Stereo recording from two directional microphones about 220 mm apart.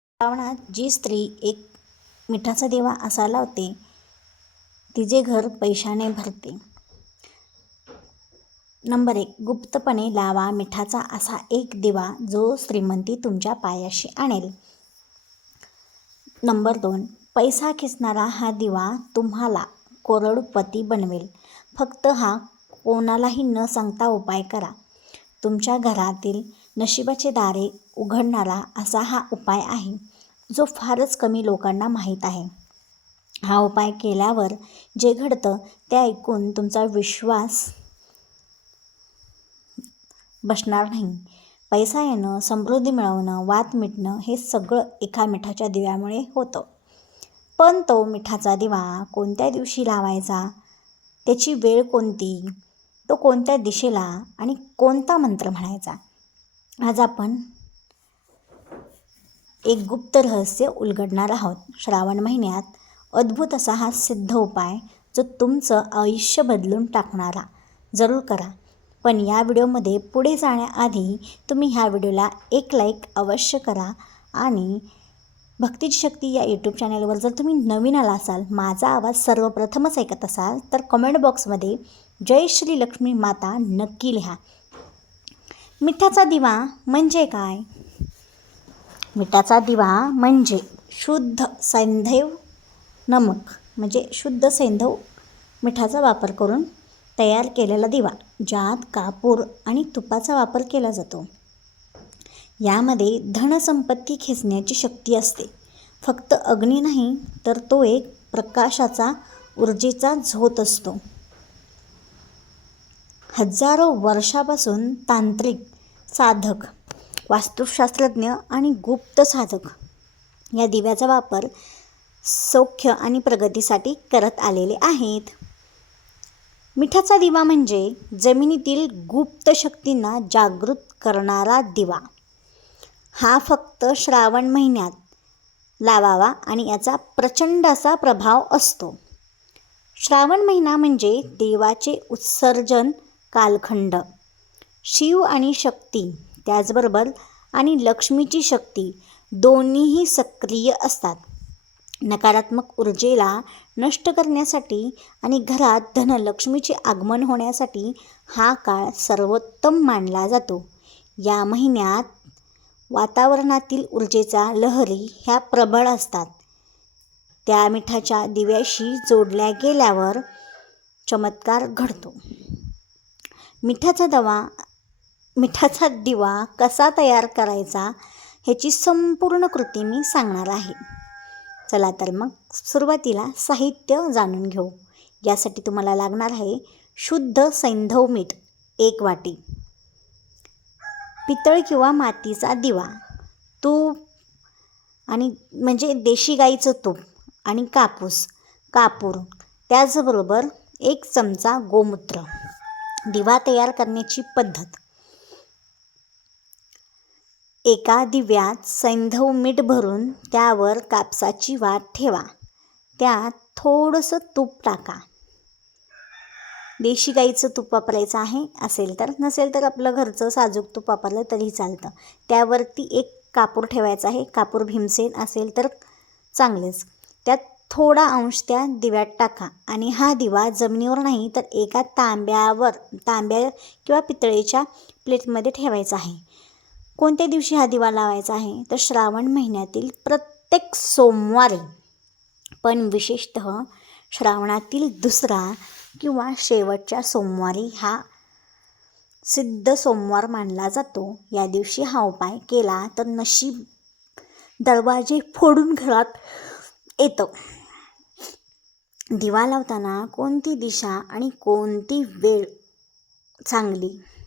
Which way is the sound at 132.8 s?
30° left (ahead or behind).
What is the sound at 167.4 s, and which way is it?
A woman's voice, 30° left (ahead or behind).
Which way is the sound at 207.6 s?
25° left (ahead or behind).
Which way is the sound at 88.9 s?
20° left (ahead or behind).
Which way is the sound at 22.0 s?
30° left (ahead or behind).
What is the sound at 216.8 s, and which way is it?
A woman's voice, 20° left (ahead or behind).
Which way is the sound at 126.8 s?
30° left (ahead or behind).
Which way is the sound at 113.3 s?
25° left (ahead or behind).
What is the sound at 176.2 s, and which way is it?
Speech, 25° left (ahead or behind).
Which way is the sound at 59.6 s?
25° left (ahead or behind).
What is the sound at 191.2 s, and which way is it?
Speech, 25° left (ahead or behind).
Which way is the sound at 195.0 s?
25° left (ahead or behind).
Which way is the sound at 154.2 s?
30° left (ahead or behind).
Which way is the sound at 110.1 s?
25° left (ahead or behind).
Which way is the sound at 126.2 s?
25° left (ahead or behind).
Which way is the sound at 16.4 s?
25° left (ahead or behind).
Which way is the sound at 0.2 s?
25° left (ahead or behind).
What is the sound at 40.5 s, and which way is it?
A woman's voice, 25° left (ahead or behind).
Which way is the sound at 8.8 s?
20° left (ahead or behind).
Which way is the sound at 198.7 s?
25° left (ahead or behind).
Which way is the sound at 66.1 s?
25° left (ahead or behind).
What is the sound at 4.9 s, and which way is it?
A woman's voice, 25° left (ahead or behind).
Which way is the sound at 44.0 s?
25° left (ahead or behind).